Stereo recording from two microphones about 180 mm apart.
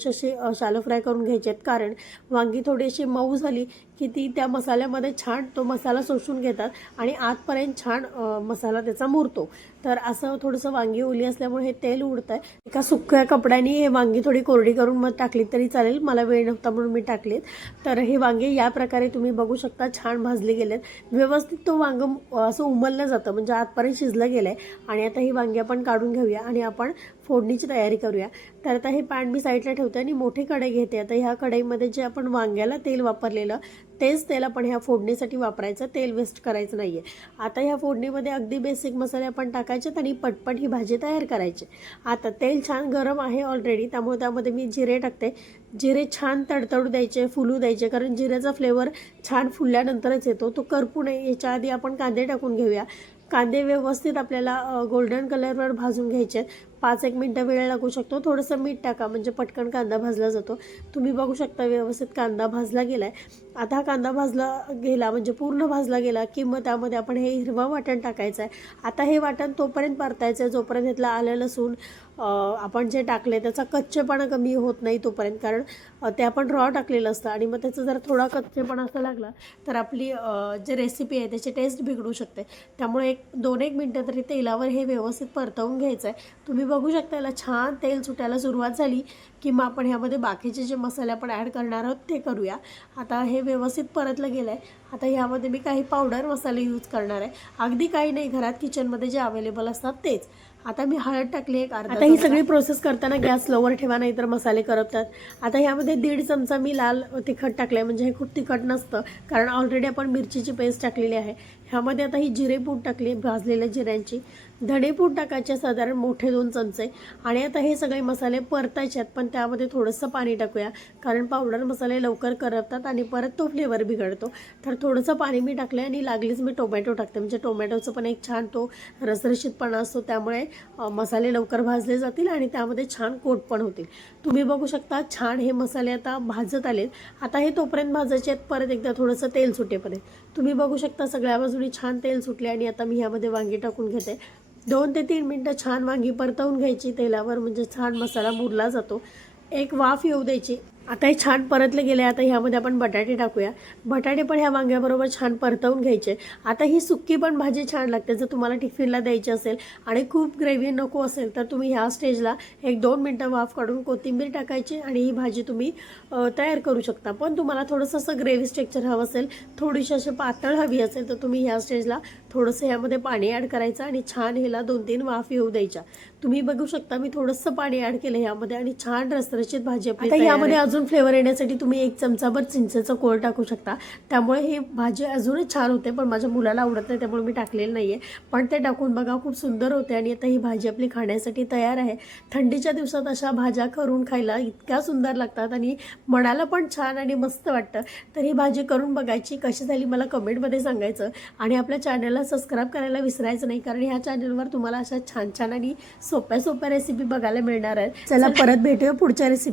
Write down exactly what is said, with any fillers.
असे shallow fry करून घ्यायचे आहेत, कारण वांगी थोडीशी मऊ झाली की ती त्या मसाल्यामध्ये छान तो मसाला शोषून घेतात आणि आतपर्यंत छान मसाला त्याचा मुरतो. तर असं थोडंसं वांगी ओली असल्यामुळे हे तेल उडतं आहे. एका सुक्या कपड्याने हे वांगी थोडी कोरडी करून मग टाकली तरी चालेल, मला वेळ नव्हता म्हणून मी टाकलीत. तर हे वांगे या प्रकारे तुम्ही बघू शकता छान भाजले गेलेत. व्यवस्थित तो वांग असं उमललं जातं, म्हणजे आतपर्यंत शिजलं गेलं आहे. आणि आता ही वांगी आपण काढून घेऊया आणि आपण फोडणीची तयारी करूया. तर आता हे पॅन मी साईडला ठेवते आणि मोठी कढई घेते. आता ह्या कढईमध्ये जे आपण वांग्याला तेल वापरलेलं तेच तेल आपण ह्या फोडणीसाठी वापरायचं, तेल वेस्ट करायचं नाही आहे. आता ह्या फोडणीमध्ये अगदी बेसिक मसाले आपण टाकायचे आणि पटपट ही भाजी तयार करायची. आता तेल छान गरम आहे ऑलरेडी, त्यामुळे त्यामध्ये मी जिरे टाकते. जिरे छान तडतडू द्यायचे, फुलू द्यायचे, कारण जिऱ्याचा फ्लेवर छान फुलल्यानंतरच येतो, तो करपू नये. याच्या आधी आपण कांदे टाकून घेऊया. कांदे व्यवस्थित आपल्याला गोल्डन कलरवर भाजून घ्यायचे. पाच एक मिनटं वेळ लागू शकतो. थोडंसं मीठ टाका म्हणजे पटकन कांदा भाजला जातो. तुम्ही बघू शकता व्यवस्थित कांदा भाजला गेला आहे. आता हा कांदा भाजला गेला म्हणजे पूर्ण भाजला गेला की मग त्यामध्ये आपण हे हिरवा वाटण टाकायचं आहे. आता हे वाटण तोपर्यंत परतायचं आहे जोपर्यंत घेतला आलं लसूण आपण जे टाकले त्याचा कच्चेपणा कमी होत नाही तोपर्यंत, कारण ते आपण रॉ टाकलेलं असतं आणि मग त्याचा जर थोडा कच्चेपणा असा लागला तर आपली जे रेसिपी आहे त्याची टेस्ट बिघडू शकते. त्यामुळे एक दोन एक मिनटं तरी तेलावर हे व्यवस्थित परतवून घ्यायचं आहे. तुम्ही बघू शकता याला छान तेल सुटायला सुरुवात झाली की मग आपण ह्यामध्ये बाकीचे जे मसाले आपण ॲड करणार आहोत ते करूया. आता हे व्यवस्थित परतलं गेलं आहे. आता ह्यामध्ये मी काही पावडर मसाले यूज करणार आहे, अगदी काही नाही, घरात किचनमध्ये जे अवेलेबल असतात तेच. आता मी हळद टाकली एक अर्धा. आता ही सगळी प्रोसेस करताना गॅस स्लोवर ठेवा, नाही तर मसाले करपतात. आता ह्यामध्ये दीड चमचा मी लाल तिखट टाकलं आहे, म्हणजे हे खूप तिखट नसतं कारण ऑलरेडी आपण मिरचीची पेस्ट टाकलेली आहे. ह्यामध्ये आता ही जिरेपूड टाकली भाजलेल्या जिऱ्यांची. धणेपूड टाकायचे साधारण मोठे दोन चमचे. आणि आता हे सगळे मसाले परतायचे आहेत, पण त्यामध्ये थोडंसं पाणी टाकूया कारण पावडर मसाले लवकर करपतात आणि परत तो फ्लेवर बिघडतो. तर थोडंसं पाणी मी टाकलं आणि लागलीच मी टोमॅटो टाकते, म्हणजे टोमॅटोचं पण एक छान तो रसरशीतपणा असतो, त्यामुळे मसाले लवकर भाजले जातील आणि त्यामध्ये छान कोट पण होतील. तुम्ही बघू शकता छान हे मसाले आता भाजत आलेत. आता हे तोपर्यंत भाजायचे आहेत परत एकदा थोडंसं तेल सुटेपर्यंत. तुम्ही बघू शकता सगळ्या बाजूनी छान तेल सुटले आणि आता मी ह्यामध्ये वांगी टाकून घेते. दोन ते तीन मिनटं छान वांगी परतवून घ्यायची तेलावर, म्हणजे छान मसाला मुरला जातो. एक वाफ येऊ द्यायची. आता हे छान परतले गेले. आता ह्यामध्ये आपण बटाटे टाकूया. बटाटे पण ह्या वांग्याबरोबर छान परतवून घ्यायचे. आता ही सुक्की पण भाजी छान लागते. जर तुम्हाला टिफिनला द्यायची असेल आणि खूप ग्रेव्ही नको असेल तर तुम्ही ह्या स्टेजला एक दोन मिनटं वाफ काढून कोथिंबीर टाकायची आणि ही भाजी तुम्ही तयार करू शकता. पण तुम्हाला थोडंसं असं ग्रेव्ही स्ट्रक्चर हवं असेल, थोडीशी अशी पातळ हवी असेल तर तुम्ही ह्या स्टेजला थोडंसं ह्यामध्ये पाणी ॲड करायचं आणि छान ह्याला दोन तीन वाफ येऊ द्यायच्या. तुम्ही बघू शकता मी थोडंसं पाणी ॲड केलं ह्यामध्ये आणि छान रसरशीत भाजी आपली. आता ह्यामध्ये अजून फ्लेवर येण्यासाठी तुम्ही एक चमचाभर चिंचेचं कोळ टाकू शकता, त्यामुळे ही भाजी अजूनच छान होते. पण माझ्या मुलाला आवडत नाही त्यामुळे मी टाकलेलं नाही आहे, पण ते टाकून बघा खूप सुंदर होते. आणि आता ही भाजी आपली खाण्यासाठी तयार आहे. थंडीच्या दिवसात अशा भाज्या करून खायला इतक्या सुंदर लागतात आणि मनाला पण छान आणि मस्त वाटतं. तर ही भाजी करून बघायची, कशी झाली मला कमेंटमध्ये सांगायचं. आणि आपल्या चॅनलला सबस्क्राईब करायला विसरायचं नाही, कारण ह्या चॅनलवर तुम्हाला अशा छान छान आणि सोप्या सोप्या रेसिपी बघायला मिळणार आहेत. चला परत भेटूया पुढच्या रेसिपी.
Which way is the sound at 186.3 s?
5° right (ahead or behind).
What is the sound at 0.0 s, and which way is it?
A woman's voice, 10° right (ahead or behind).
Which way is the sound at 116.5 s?
5° right (ahead or behind).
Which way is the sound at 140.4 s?
5° left (ahead or behind).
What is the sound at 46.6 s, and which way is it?
A woman's voice, 5° right (ahead or behind).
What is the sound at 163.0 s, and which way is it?
A woman's voice, centre (ahead or behind).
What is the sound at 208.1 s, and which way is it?
A woman's voice, 15° right (ahead or behind).